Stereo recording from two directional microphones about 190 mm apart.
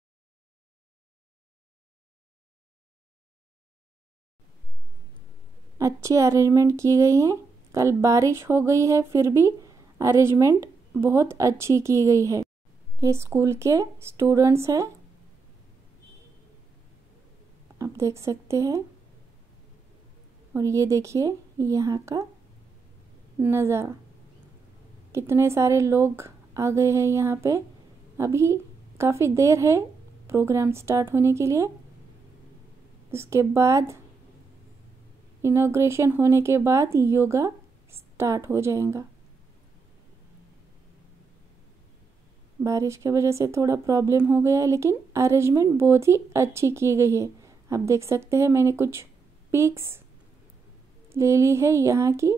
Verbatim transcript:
अच्छी अरेंजमेंट की गई है। कल बारिश हो गई है फिर भी अरेंजमेंट बहुत अच्छी की गई है। ये स्कूल के स्टूडेंट्स हैं, आप देख सकते हैं। और ये देखिए यहाँ का नज़ारा, कितने सारे लोग आ गए हैं यहाँ पे। अभी काफ़ी देर है प्रोग्राम स्टार्ट होने के लिए। उसके बाद इनॉग्रेशन होने के बाद योगा स्टार्ट हो जाएगा। बारिश की वजह से थोड़ा प्रॉब्लम हो गया है, लेकिन अरेंजमेंट बहुत ही अच्छी की गई है। आप देख सकते हैं मैंने कुछ पिक्स ले ली है यहाँ की।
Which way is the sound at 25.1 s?
15° right (ahead or behind).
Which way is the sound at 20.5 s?
15° right (ahead or behind).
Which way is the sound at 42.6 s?
15° right (ahead or behind).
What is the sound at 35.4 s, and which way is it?
Speech, 15° right (ahead or behind).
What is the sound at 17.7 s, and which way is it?
Speech, 15° right (ahead or behind).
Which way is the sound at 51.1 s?
15° right (ahead or behind).